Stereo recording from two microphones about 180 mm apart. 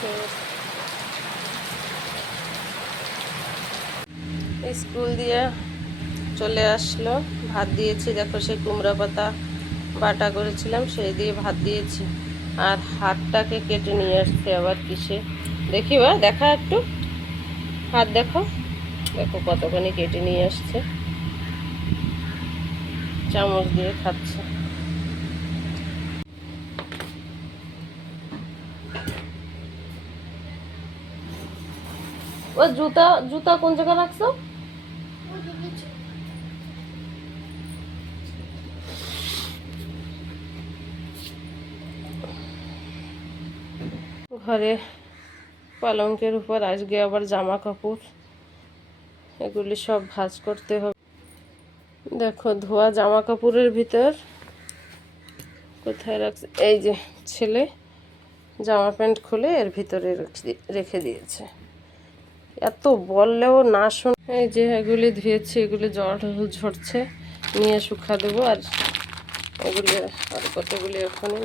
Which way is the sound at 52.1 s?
20° left (ahead or behind).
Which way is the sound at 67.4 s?
20° right (ahead or behind).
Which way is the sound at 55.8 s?
Centre (ahead or behind).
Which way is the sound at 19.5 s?
Centre (ahead or behind).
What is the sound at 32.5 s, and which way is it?
A woman's voice, 25° right (ahead or behind).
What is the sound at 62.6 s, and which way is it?
Speech, 5° left (ahead or behind).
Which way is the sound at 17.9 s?
5° right (ahead or behind).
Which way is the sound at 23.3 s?
Centre (ahead or behind).